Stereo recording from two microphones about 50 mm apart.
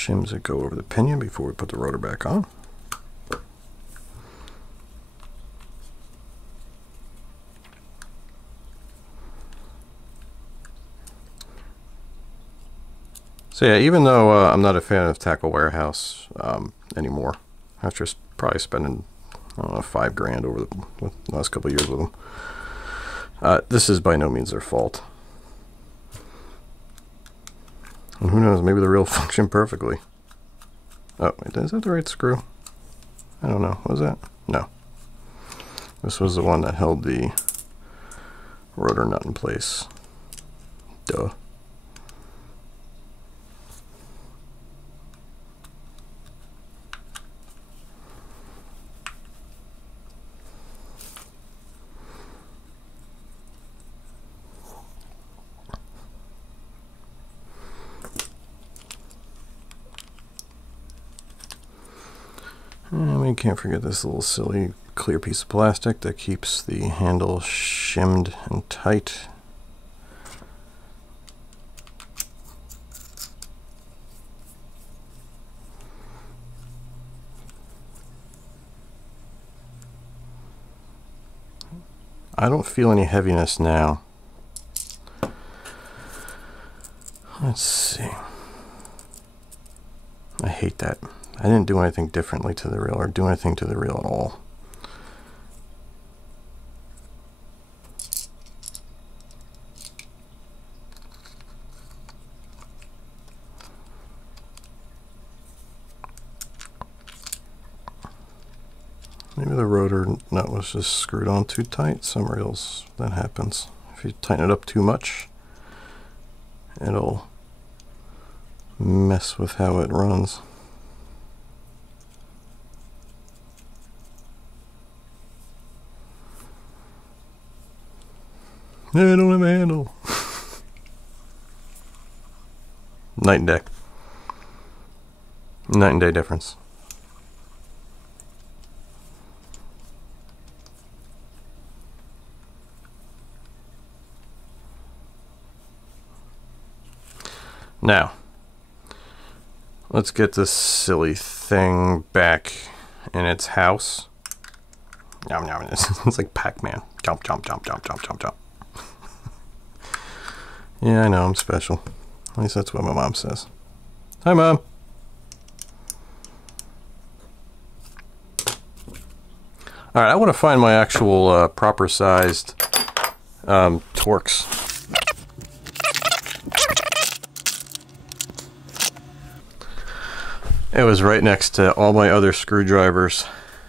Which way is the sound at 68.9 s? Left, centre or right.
Centre.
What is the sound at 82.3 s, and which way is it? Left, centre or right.
Speech, centre.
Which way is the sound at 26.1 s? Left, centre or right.
Centre.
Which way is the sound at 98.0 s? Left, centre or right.
Centre.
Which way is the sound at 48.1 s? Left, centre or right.
Centre.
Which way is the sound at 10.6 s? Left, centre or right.
Centre.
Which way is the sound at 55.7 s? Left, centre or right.
Centre.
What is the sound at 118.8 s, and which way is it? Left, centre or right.
Speech, centre.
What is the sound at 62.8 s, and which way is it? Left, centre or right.
Speech, centre.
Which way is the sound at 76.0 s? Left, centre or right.
Centre.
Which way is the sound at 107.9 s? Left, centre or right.
Centre.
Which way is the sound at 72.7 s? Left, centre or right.
Centre.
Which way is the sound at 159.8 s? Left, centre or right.
Centre.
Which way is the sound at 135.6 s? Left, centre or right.
Centre.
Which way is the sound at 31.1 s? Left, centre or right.
Centre.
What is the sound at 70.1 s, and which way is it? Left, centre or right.
Vehicle, centre.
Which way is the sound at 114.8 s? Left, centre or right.
Centre.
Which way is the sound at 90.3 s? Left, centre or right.
Centre.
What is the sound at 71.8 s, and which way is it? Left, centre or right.
Typing, centre.